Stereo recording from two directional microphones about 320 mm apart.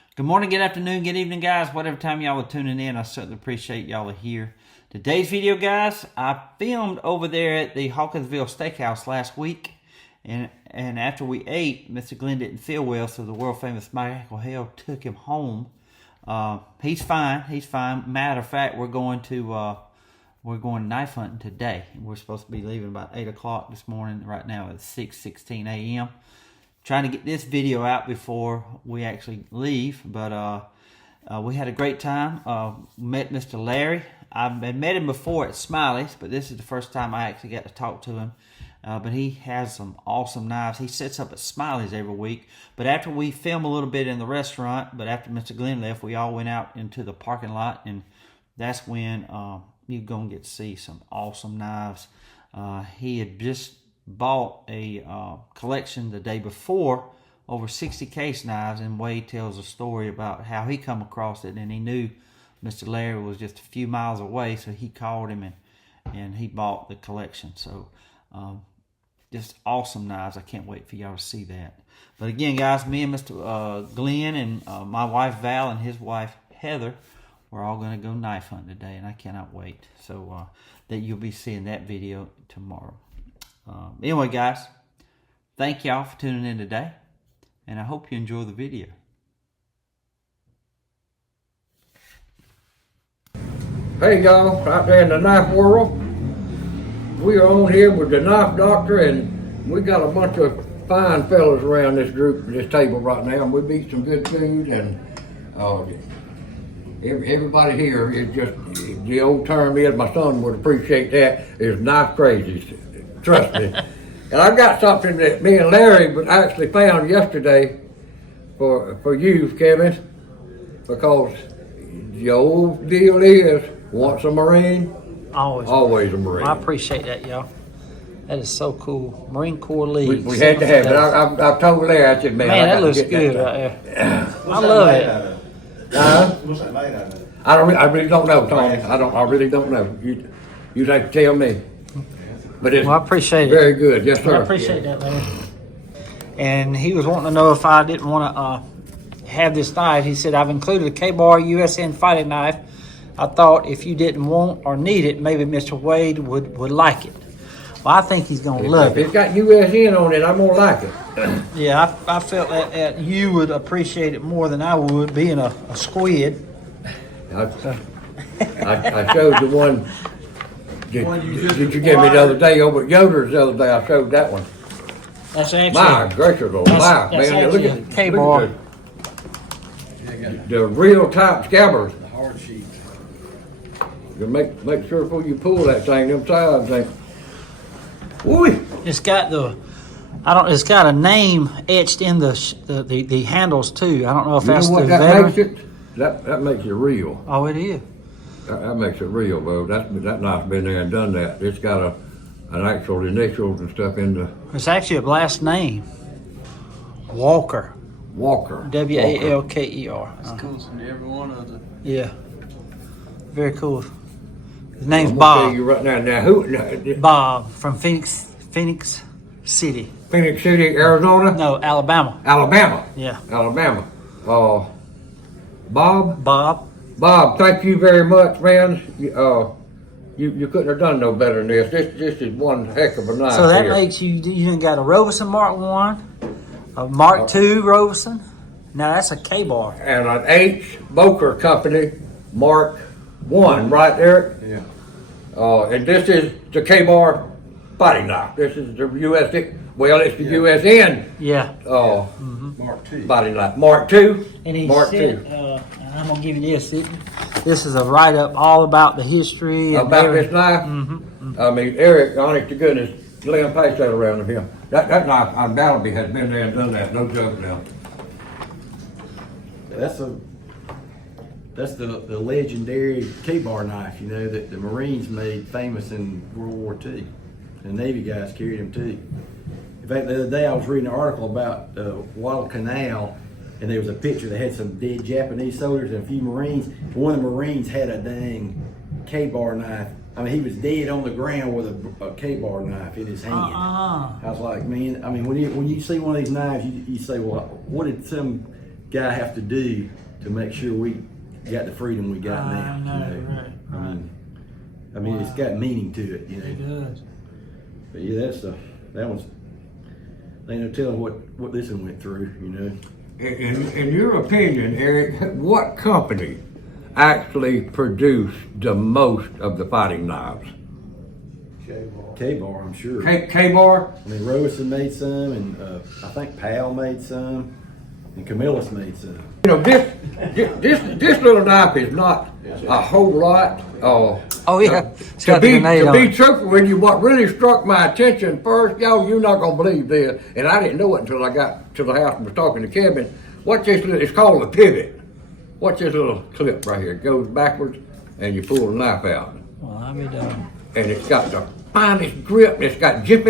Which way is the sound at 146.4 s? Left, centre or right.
Centre.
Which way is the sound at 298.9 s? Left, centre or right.
Centre.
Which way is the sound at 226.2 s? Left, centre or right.
Centre.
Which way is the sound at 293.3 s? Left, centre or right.
Centre.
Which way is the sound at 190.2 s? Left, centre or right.
Centre.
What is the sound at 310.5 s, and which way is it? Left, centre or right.
A man's voice, centre.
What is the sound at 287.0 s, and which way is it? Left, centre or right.
A man's voice, centre.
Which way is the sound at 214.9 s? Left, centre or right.
Centre.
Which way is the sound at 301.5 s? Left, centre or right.
Centre.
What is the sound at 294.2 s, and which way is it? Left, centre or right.
A man's voice, centre.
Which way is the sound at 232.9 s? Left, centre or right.
Centre.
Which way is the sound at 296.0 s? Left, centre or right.
Centre.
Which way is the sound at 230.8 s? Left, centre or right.
Centre.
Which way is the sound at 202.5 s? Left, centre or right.
Left.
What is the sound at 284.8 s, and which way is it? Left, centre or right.
A man's voice, centre.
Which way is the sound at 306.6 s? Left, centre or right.
Centre.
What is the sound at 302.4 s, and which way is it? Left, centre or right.
Music, centre.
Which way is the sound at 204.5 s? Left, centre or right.
Centre.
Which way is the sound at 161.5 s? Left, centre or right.
Centre.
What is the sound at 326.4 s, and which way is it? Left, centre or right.
A man's voice, centre.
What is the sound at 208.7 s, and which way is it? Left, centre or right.
Speech, centre.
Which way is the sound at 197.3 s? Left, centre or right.
Centre.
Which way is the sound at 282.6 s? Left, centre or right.
Centre.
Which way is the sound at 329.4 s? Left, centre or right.
Centre.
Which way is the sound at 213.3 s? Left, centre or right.
Centre.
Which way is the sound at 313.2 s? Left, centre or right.
Left.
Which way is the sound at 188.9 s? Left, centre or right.
Centre.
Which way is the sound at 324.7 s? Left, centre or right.
Centre.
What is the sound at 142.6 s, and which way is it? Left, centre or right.
A man's voice, centre.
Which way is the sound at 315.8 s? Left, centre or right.
Centre.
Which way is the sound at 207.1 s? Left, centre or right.
Centre.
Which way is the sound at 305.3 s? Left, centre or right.
Centre.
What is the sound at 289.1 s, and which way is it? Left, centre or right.
A man's voice, centre.